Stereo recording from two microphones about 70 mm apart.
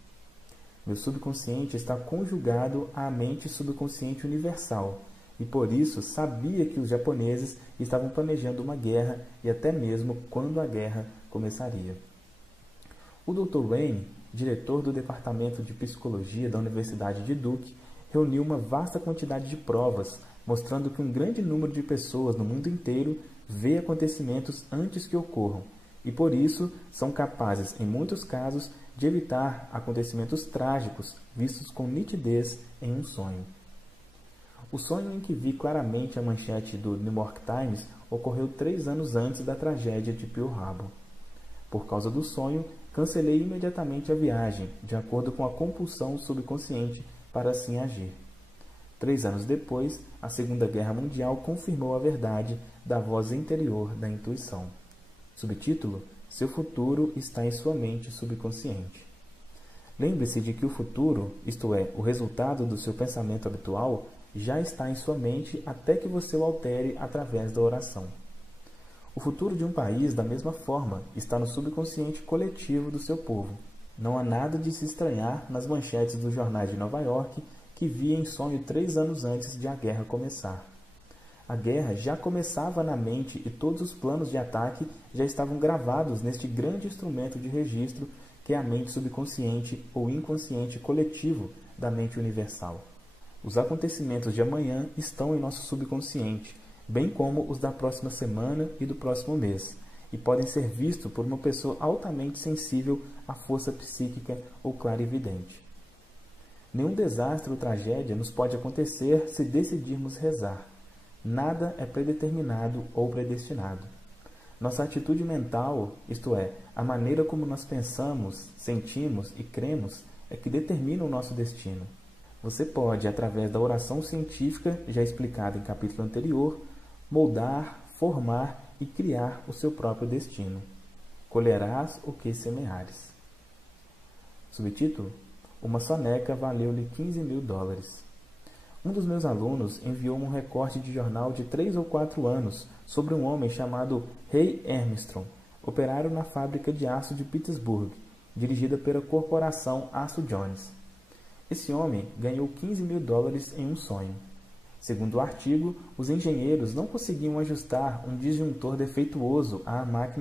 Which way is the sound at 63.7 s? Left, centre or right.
Centre.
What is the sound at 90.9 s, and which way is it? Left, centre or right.
Speech, centre.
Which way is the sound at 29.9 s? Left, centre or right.
Left.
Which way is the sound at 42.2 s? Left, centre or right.
Left.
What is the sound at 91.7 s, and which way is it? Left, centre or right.
Speech, left.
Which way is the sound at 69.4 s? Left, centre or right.
Centre.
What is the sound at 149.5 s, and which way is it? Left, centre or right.
A man's voice, left.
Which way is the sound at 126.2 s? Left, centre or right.
Centre.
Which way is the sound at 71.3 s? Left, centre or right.
Left.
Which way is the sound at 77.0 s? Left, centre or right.
Centre.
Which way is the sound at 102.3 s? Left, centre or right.
Left.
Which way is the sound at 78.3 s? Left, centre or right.
Left.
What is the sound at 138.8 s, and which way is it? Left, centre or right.
Speech, left.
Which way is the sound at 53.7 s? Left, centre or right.
Centre.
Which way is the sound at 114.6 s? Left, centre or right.
Left.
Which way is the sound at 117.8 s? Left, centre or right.
Left.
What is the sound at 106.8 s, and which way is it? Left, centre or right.
Speech, left.